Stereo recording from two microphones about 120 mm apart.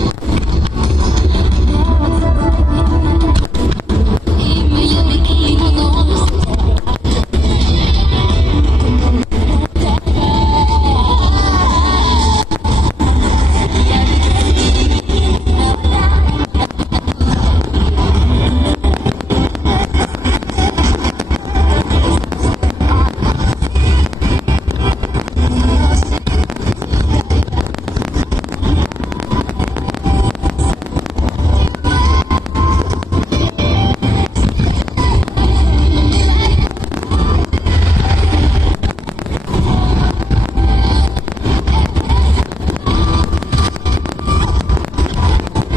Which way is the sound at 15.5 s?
50° right (ahead or behind).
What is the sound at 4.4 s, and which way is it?
Music, 35° right (ahead or behind).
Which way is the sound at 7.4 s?
50° right (ahead or behind).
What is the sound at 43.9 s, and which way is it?
Music, 30° right (ahead or behind).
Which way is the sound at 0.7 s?
40° right (ahead or behind).